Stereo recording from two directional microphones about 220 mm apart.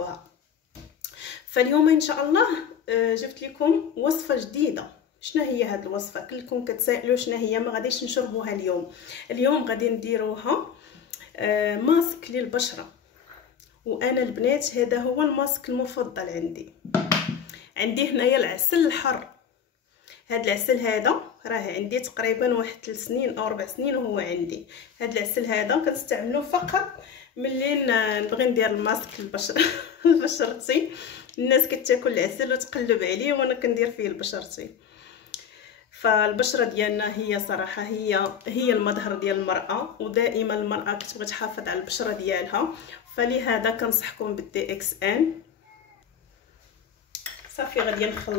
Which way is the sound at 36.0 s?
50° left (ahead or behind).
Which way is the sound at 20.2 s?
50° left (ahead or behind).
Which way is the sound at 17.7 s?
50° left (ahead or behind).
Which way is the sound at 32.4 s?
50° left (ahead or behind).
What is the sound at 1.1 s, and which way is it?
A woman's voice, 55° left (ahead or behind).